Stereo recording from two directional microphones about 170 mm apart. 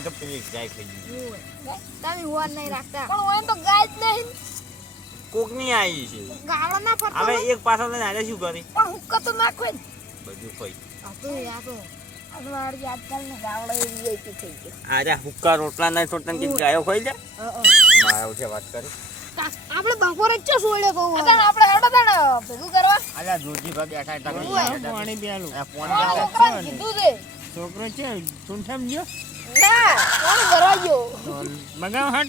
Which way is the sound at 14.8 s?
65° right (ahead or behind).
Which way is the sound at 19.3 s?
25° right (ahead or behind).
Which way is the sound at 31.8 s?
Centre (ahead or behind).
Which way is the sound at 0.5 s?
Centre (ahead or behind).